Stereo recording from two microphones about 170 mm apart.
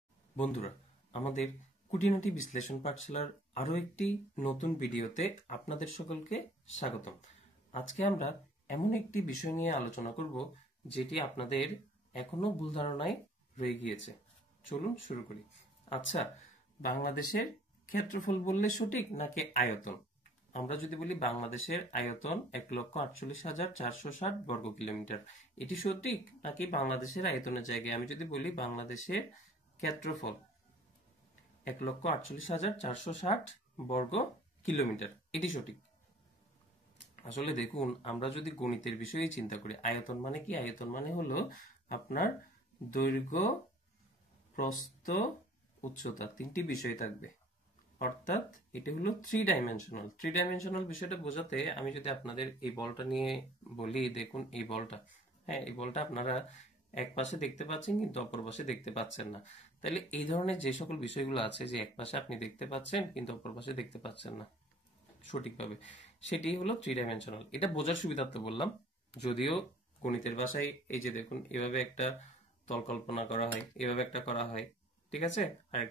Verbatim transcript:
বন্ধুরা, আমাদের খুঁটিনাটি বিশ্লেষণ পাঠশালার আরো একটি নতুন ভিডিওতে আপনাদের সকলকে স্বাগতম। আজকে আমরা এমন একটি বিষয় নিয়ে আলোচনা করব যেটি আপনাদের এখনো ভুল ধারণায় রয়ে গিয়েছে। চলুন শুরু করি। আচ্ছা, বাংলাদেশের ক্ষেত্রফল বললে সঠিক নাকি আয়তন? আমরা যদি বলি বাংলাদেশের আয়তন এক লক্ষ আটচল্লিশ হাজার চারশো ষাট বর্গ কিলোমিটার, এটি সঠিক নাকি বাংলাদেশের আয়তনের জায়গায় আমি যদি বলি বাংলাদেশের ক্ষেত্রফল এক লক্ষ আটচল্লিশ হাজার চারশো ষাট বর্গ কিলোমিটার, এটি সঠিক? আসলে দেখুন, আমরা যদি গণিতের বিষয়ে চিন্তা করি, আয়তন মানে কি? আয়তন মানে হলো আপনার দৈর্ঘ্য, প্রস্থ, উচ্চতা, তিনটি বিষয় থাকবে। অর্থাৎ এটা হলো থ্রি ডাইমেনশনাল। থ্রি ডাইমেনশনাল বিষয়টা বোঝাতে আমি যদি আপনাদের এই বলটা নিয়ে বলি, দেখুন এই বলটা, হ্যাঁ এই বলটা আপনারা এক পাশে দেখতে পাচ্ছেন কিন্তু অপর পাশে দেখতে পাচ্ছেন না। তাহলে এই ধরনের যে সকল বিষয়গুলো আছে যে এক পাশে আপনি দেখতে পাচ্ছেন কিন্তু অপর পাশে দেখতে পাচ্ছেন না সঠিকভাবে, সেটি হলো থ্রি ডাইমেনশনাল। এটা বোঝার সুবিধার্থে বললাম, যদিও গণিতের ভাষায় এই যে দেখুন এভাবে একটা তল কল্পনা করা হয়, এভাবে একটা করা হয়, ঠিক আছে, আর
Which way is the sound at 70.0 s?
50° left (ahead or behind).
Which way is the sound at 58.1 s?
35° left (ahead or behind).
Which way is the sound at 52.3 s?
25° left (ahead or behind).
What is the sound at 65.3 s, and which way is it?
Speech, 40° left (ahead or behind).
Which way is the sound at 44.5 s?
50° left (ahead or behind).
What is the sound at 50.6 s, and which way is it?
Speech, 45° left (ahead or behind).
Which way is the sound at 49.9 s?
60° left (ahead or behind).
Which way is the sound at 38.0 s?
35° left (ahead or behind).